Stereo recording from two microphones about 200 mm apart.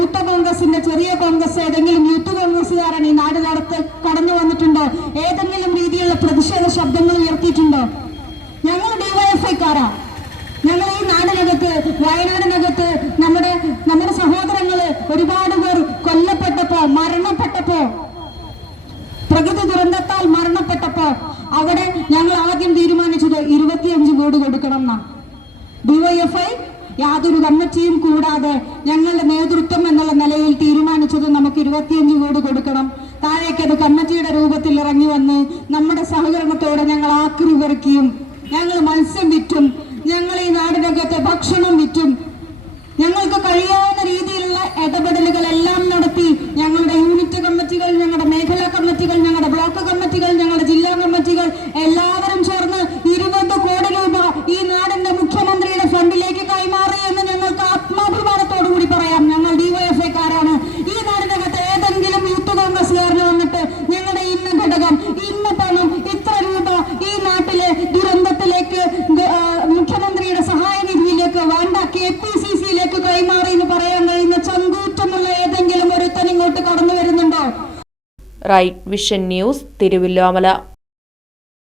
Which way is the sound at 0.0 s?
35° left (ahead or behind).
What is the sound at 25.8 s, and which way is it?
A man's voice, 30° left (ahead or behind).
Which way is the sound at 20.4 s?
30° left (ahead or behind).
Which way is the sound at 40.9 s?
30° left (ahead or behind).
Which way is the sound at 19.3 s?
35° left (ahead or behind).